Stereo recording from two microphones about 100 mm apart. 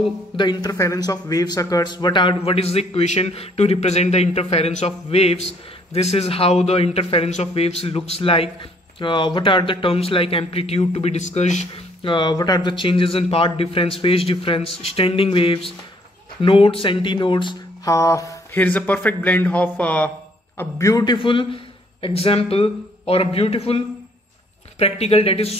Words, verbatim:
the interference of waves occurs, what are what is the equation to represent the interference of waves. This is how the interference of waves looks like. Uh, what are the terms like amplitude to be discussed, uh, what are the changes in path difference, phase difference, standing waves, nodes, antinodes. Uh, here is a perfect blend of uh, a beautiful example or a beautiful practical that is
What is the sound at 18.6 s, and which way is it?
A man's voice, 15° left (ahead or behind).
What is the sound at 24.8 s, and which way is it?
Speech, 85° left.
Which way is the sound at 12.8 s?
65° left (ahead or behind).